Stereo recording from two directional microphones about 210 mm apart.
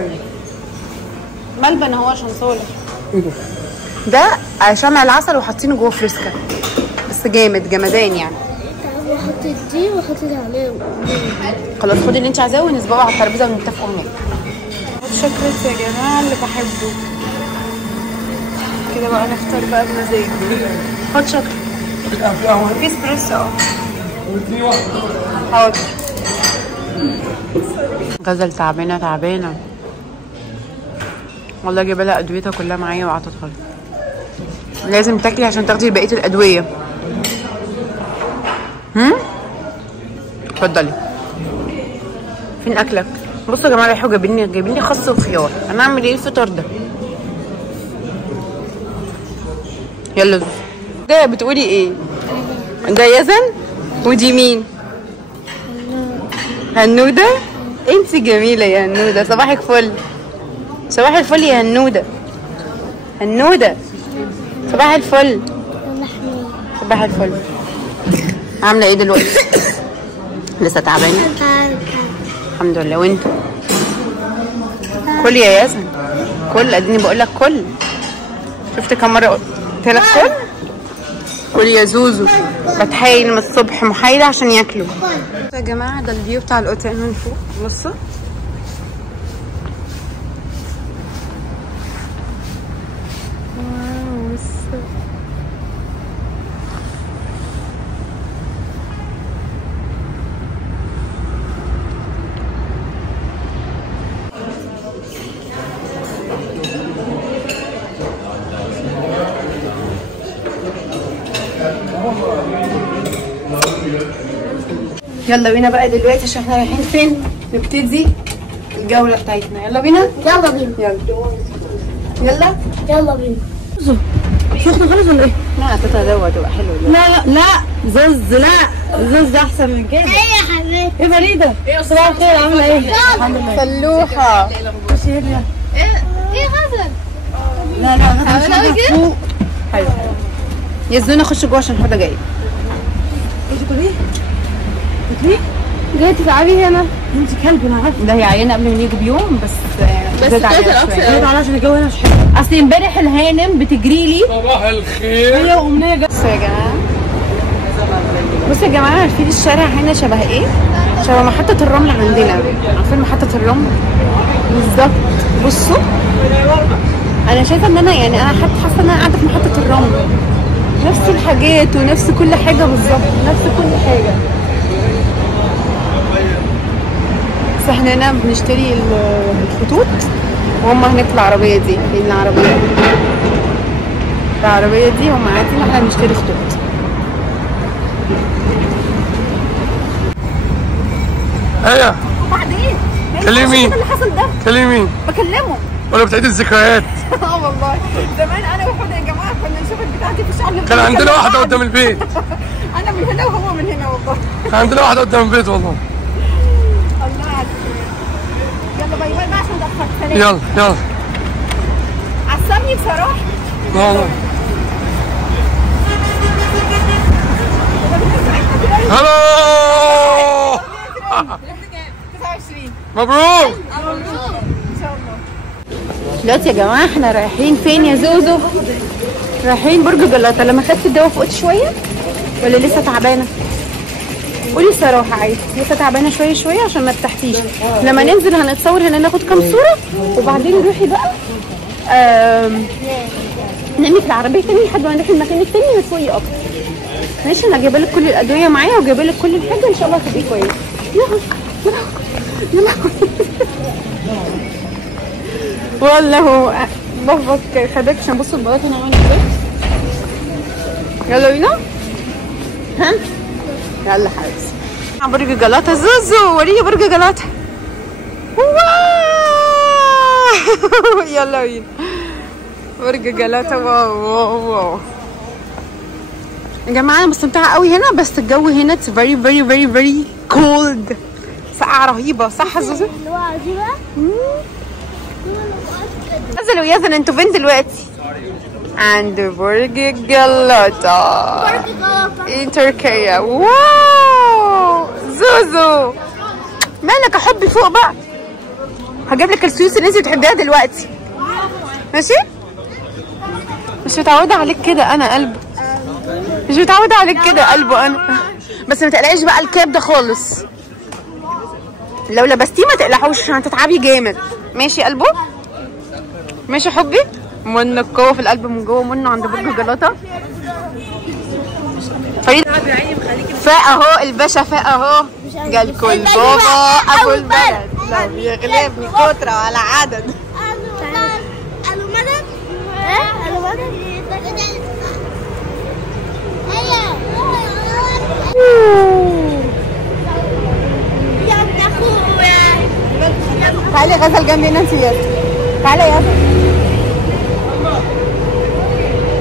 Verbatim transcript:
ملبن اهو عشان صالح. ايه ده؟ ده شمع العسل وحاطينه جوه فريسكا بس جامد جمدان يعني. وحطيت دي وحطيت عليه. خلاص خدي اللي انت عايزاه ونسبقه على الترابيزه ونتفقوا هناك. شكرت يا جماعه اللي بحبه كده بقى. نختار بقى بمزاج. خد شكرت. في اسبريسو اهو. ودي واحده. حاضر. غزل تعبانه تعبانه والله. جايبه لها ادويتها كلها معايا وعطتها لها. لازم تاكلي عشان تاخدي بقيه الادويه. هم؟ اتفضلي. فين اكلك؟ بصوا يا جماعه رايحوا جايبين لي جايبين لي خس وخيار. انا اعمل ايه الفطار ده؟ يلا زوز. ده بتقولي ايه؟ ده يزن؟ ودي مين؟ هنوده. انت جميله يا هنوده. صباحك فل. صباح الفل يا هنوده. هنوده صباح الفل. صباح الفل. عامله ايه دلوقتي؟ لسه تعبانه؟ الحمد لله. وانت؟ كل يا ياسن كل. اديني بقول لك كل. شفت كم مره قلت لك كل؟ كل يا زوزو. بتحايل من الصبح محايله عشان ياكلوا. يا جماعه ده الفيو بتاع الاوتيل من فوق. بصوا يلا بينا بقى دلوقتي عشان احنا رايحين فين؟ نبتدي الجولة بتاعتنا. يلا بينا؟ يلا بينا. يلا يلا يلا بينا. زوز سخنة خالص ولا ايه؟ لا تتدوى تبقى حلوة. لا لا لا زوز لا زوز ده احسن من كده. ايه يا حبيبتي؟ ايه فريدة؟ ايه صباح الخير عاملة ايه؟ الحمد لله. فلوحة. خشي هنا. ايه ايه غزل؟ لا لا غزل مش فوق. حلو حلو. يا زونا خش جوه عشان حدا جاي. ايه تاكلي ايه؟ ليه؟ جاي تتعبي هنا؟ انت كلب انا عارفه. ده هي عيانه قبل ما يجوا بيوم بس بس زاد عليها شويه. زاد عليها عشان الجو هنا مش حلو. اصل امبارح الهانم بتجري لي. صباح الخير. هي وامنيه جت. بصوا يا جماعه بصوا يا جماعه عارفين الشارع هنا شبه ايه؟ شبه محطه الرمل عندنا. عارفين محطه الرمل؟ بالظبط. بصوا انا شايفه ان انا يعني انا حتى حاسه ان انا قاعده في محطه الرمل. نفس الحاجات ونفس كل حاجه بالظبط. نفس كل حاجه. بس احنا هنا بنشتري الخطوط وهم هناك في العربيه دي. فين العربيه؟ العربيه دي هم قاعدين واحنا بنشتري خطوط. ايه وبعدين كلمي اللي حصل ده كلمي بكلمه ولا بتعيد الذكريات؟ اه والله زمان انا وحوده يا جماعه كنا نشوف بتاعتي في الشعب كان عندنا واحده قدام البيت. انا من هنا وهو من هنا والله. كان عندنا واحده قدام البيت والله. الله عليك. يلا باي باي بقى عشان اتاخرت. سلام. يلا يلا. عصبني بصراحه. والله. هلو. تسعة وعشرين. مبروك. مبروك. ان شاء الله. دلوقتي يا جماعه احنا رايحين فين يا زوزو؟ رايحين برج جلاطه. لما خدت الدواء فقت شويه ولا لسه تعبانه؟ قولي الصراحه عادي. لسه تعبانه شويه شويه عشان ما ارتحتيش. لما ننزل هنتصور هنا ناخد كام صوره وبعدين روحي بقى نامي في العربيه تاني لحد ما نروح المكان التاني وتفوقي اكتر. ماشي انا جايبه لك كل الادويه معايا وجايبه لك كل الحاجه ان شاء الله هتبقي كويس. يلا يلا والله هو بهبط خدك عشان بصوا البلاط هنا عامل ازاي. يلا بينا. ها يلا حبيبتي. برج جلاطه. زوزو وريني برج جلاطه. واو يلا بينا. برج جلاطه. واو واو واو يا جماعه انا مستمتعه قوي هنا بس الجو هنا اتس فيري فيري فيري فيري كولد. سقعه رهيبه صح يا زوزو؟ نزلوا يزن انتوا فين دلوقتي؟ عند برج جلاطه in تركيا. واو زوزو مالك يا حبي فوق بقى. هجيب لك السويس اللي انت بتحبيها دلوقتي ماشي؟ مش متعوده عليك كده انا قلبه. مش متعوده عليك كده قلبه انا. بس ما تقلقيش بقى الكاب ده خالص. لو لبستيه ما تقلقوش عشان هتتعبي جامد. ماشي قلبه؟ ماشي حبي؟ منى جوه في القلب من جوه. منى عند برج جلاطه. فريده فاق اهو الباشا فاق اهو. جالكوا البابا ابو البلد لو يغلبني كتره على عدد. الو مدد؟ ايه؟ الو مدد؟ يا ابن اخويا تعالي غزل جنبي انت يا تعالي يا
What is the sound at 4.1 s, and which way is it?
A woman's voice, 10° left (ahead or behind).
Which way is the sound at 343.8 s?
15° left (ahead or behind).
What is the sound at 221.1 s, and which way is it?
Hubbub, 5° left (ahead or behind).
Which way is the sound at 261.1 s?
5° right (ahead or behind).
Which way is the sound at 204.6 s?
Centre (ahead or behind).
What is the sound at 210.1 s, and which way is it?
Speech, 5° left (ahead or behind).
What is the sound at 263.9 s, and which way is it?
A woman's voice, 15° right (ahead or behind).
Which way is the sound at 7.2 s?
15° left (ahead or behind).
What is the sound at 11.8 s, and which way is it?
A woman's voice, 20° left (ahead or behind).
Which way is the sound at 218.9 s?
Centre (ahead or behind).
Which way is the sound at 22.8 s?
5° left (ahead or behind).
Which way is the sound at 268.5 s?
Centre (ahead or behind).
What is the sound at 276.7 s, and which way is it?
Speech, 20° left (ahead or behind).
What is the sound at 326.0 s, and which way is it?
Music, 25° right (ahead or behind).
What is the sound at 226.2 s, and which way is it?
Speech, 5° right (ahead or behind).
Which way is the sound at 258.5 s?
25° right (ahead or behind).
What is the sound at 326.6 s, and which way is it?
Speech, centre (ahead or behind).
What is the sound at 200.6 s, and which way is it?
Speech, centre (ahead or behind).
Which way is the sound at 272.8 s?
5° left (ahead or behind).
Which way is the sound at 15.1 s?
Centre (ahead or behind).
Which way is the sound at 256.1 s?
10° right (ahead or behind).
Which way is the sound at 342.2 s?
50° left (ahead or behind).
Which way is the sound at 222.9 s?
5° left (ahead or behind).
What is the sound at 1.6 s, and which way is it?
A woman's voice, 30° left (ahead or behind).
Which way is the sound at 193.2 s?
Centre (ahead or behind).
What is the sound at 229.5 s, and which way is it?
Speech, 10° right (ahead or behind).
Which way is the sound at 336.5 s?
20° left (ahead or behind).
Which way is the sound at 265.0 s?
Centre (ahead or behind).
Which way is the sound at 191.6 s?
5° left (ahead or behind).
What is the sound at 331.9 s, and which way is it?
Vehicle, 50° left (ahead or behind).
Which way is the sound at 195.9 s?
Centre (ahead or behind).